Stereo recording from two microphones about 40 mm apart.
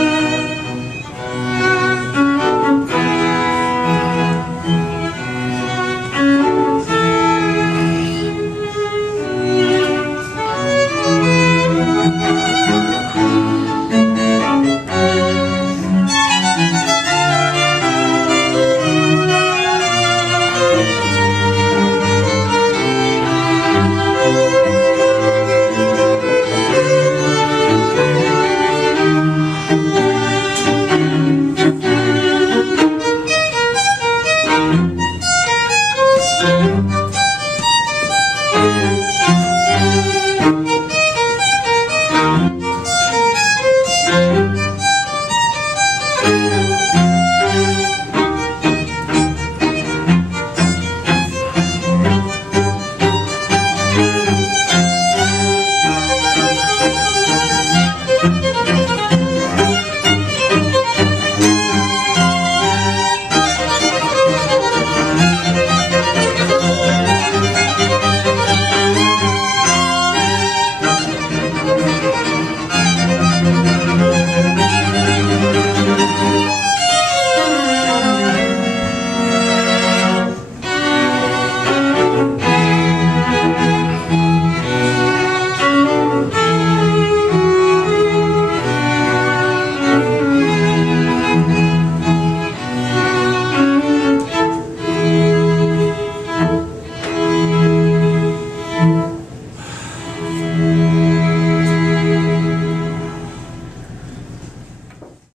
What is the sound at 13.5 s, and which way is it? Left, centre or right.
Music, centre.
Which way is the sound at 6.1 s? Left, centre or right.
Left.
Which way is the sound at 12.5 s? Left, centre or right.
Centre.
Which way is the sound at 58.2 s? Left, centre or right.
Centre.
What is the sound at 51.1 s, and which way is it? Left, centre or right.
Music, centre.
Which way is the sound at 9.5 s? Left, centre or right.
Left.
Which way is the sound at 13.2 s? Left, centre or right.
Left.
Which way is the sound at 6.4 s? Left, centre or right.
Centre.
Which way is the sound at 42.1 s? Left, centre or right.
Centre.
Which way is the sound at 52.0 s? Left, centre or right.
Centre.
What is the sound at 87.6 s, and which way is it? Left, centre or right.
Music, centre.